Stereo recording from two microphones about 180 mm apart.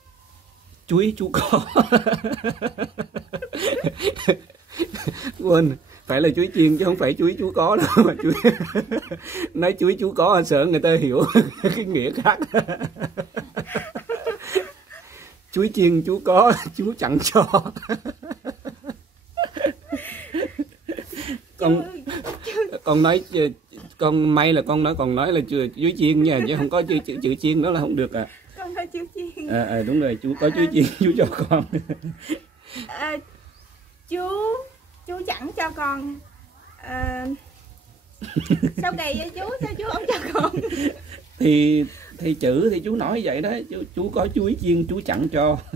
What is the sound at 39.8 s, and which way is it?
A woman's voice, 5° right (ahead or behind).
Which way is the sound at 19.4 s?
25° right (ahead or behind).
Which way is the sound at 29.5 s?
35° right (ahead or behind).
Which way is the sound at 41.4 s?
35° right (ahead or behind).